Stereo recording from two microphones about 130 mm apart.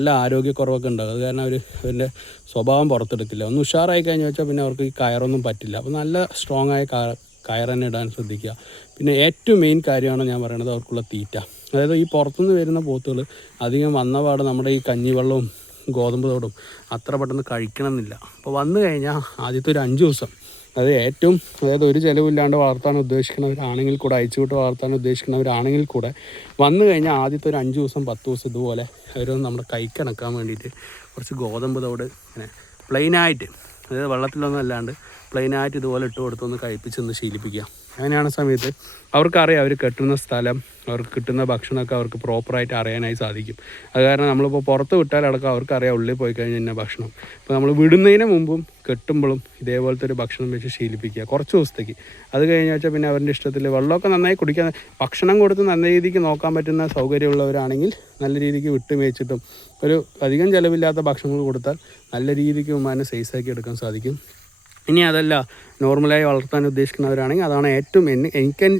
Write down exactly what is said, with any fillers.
നല്ല ആരോഗ്യക്കുറവൊക്കെ ഉണ്ടാകും. അത് കാരണം അവർ അതിൻ്റെ സ്വഭാവം പുറത്തെടുക്കില്ല. ഒന്ന് ഉഷാറായി കഴിഞ്ഞ് വെച്ചാൽ പിന്നെ അവർക്ക് ഈ കയറൊന്നും പറ്റില്ല. അപ്പോൾ നല്ല സ്ട്രോങ് ആയ കയർ തന്നെ ഇടാൻ ശ്രദ്ധിക്കുക. പിന്നെ ഏറ്റവും മെയിൻ കാര്യമാണ് ഞാൻ പറയുന്നത് അവർക്കുള്ള തീറ്റ. അതായത് ഈ പുറത്തുനിന്ന് വരുന്ന പോത്തുകൾ അധികം വന്നപാട് നമ്മുടെ ഈ കഞ്ഞിവെള്ളവും ഗോതമ്പ് തോടും അത്ര പെട്ടെന്ന് കഴിക്കണമെന്നില്ല. അപ്പോൾ വന്നു കഴിഞ്ഞാൽ ആദ്യത്തെ ഒരു അഞ്ച് ദിവസം അത് ഏറ്റവും അതായത് ഒരു ചിലവില്ലാണ്ട് വളർത്താൻ ഉദ്ദേശിക്കുന്നവരാണെങ്കിൽ കൂടെ അയച്ചുവിട്ട് വളർത്താൻ ഉദ്ദേശിക്കുന്നവരാണെങ്കിൽ കൂടെ വന്നു കഴിഞ്ഞാൽ ആദ്യത്തെ ഒരു അഞ്ച് ദിവസം പത്ത് ദിവസം ഇതുപോലെ അവരൊന്ന് നമ്മുടെ കൈക്കണക്കാൻ വേണ്ടിയിട്ട് കുറച്ച് ഗോതമ്പ് തോട് ഇങ്ങനെ പ്ലെയിനായിട്ട് അതായത് വെള്ളത്തിലൊന്നും അല്ലാണ്ട് പ്ലെയിനായിട്ട് ഇതുപോലെ ഇട്ട് കൊടുത്തൊന്ന് കഴിപ്പിച്ചൊന്ന് ശീലിപ്പിക്കുക. അങ്ങനെയാണ് സമയത്ത് അവർക്കറിയാം അവർ കെട്ടുന്ന സ്ഥലം അവർക്ക് കിട്ടുന്ന ഭക്ഷണമൊക്കെ അവർക്ക് പ്രോപ്പറായിട്ട് അറിയാനായി സാധിക്കും. അത് കാരണം നമ്മളിപ്പോൾ പുറത്ത് വിട്ടാലടക്കം അവർക്കറിയാം ഉള്ളിൽ പോയി കഴിഞ്ഞാൽ തന്നെ ഭക്ഷണം. അപ്പോൾ നമ്മൾ വിടുന്നതിന് മുമ്പും കെട്ടുമ്പോഴും ഇതേപോലത്തെ ഒരു ഭക്ഷണം വെച്ച് ശീലിപ്പിക്കുക കുറച്ച് ദിവസത്തേക്ക്. അത് കഴിഞ്ഞ് വെച്ചാൽ പിന്നെ അവരുടെ ഇഷ്ടത്തിൽ വെള്ളമൊക്കെ നന്നായി കുടിക്കാൻ ഭക്ഷണം കൊടുത്ത് നല്ല രീതിക്ക് നോക്കാൻ പറ്റുന്ന സൗകര്യമുള്ളവരാണെങ്കിൽ നല്ല രീതിക്ക് വിട്ട് മേച്ചിട്ടും ഒരു അധികം ചിലവില്ലാത്ത ഭക്ഷണങ്ങൾ കൊടുത്താൽ നല്ല രീതിക്ക് ഉമ്മാനെ സൈസാക്കി എടുക്കാൻ സാധിക്കും. ഇനി അതല്ല നോർമലായി വളർത്താൻ ഉദ്ദേശിക്കുന്നവരാണെങ്കിൽ അതാണ് ഏറ്റവും എന്നെ എനിക്ക്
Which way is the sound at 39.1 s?
15° left (ahead or behind).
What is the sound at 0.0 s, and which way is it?
A man's voice, 45° left (ahead or behind).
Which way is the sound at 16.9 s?
20° left (ahead or behind).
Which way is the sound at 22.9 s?
35° left (ahead or behind).